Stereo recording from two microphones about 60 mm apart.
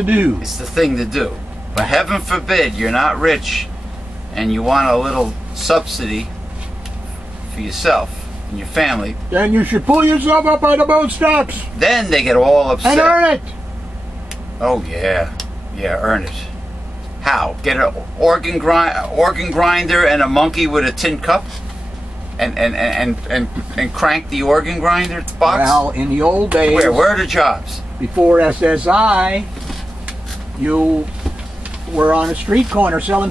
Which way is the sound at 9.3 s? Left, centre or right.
Right.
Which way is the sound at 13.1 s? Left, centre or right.
Right.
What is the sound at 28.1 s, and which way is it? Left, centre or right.
Speech, right.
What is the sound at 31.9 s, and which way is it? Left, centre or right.
Speech, right.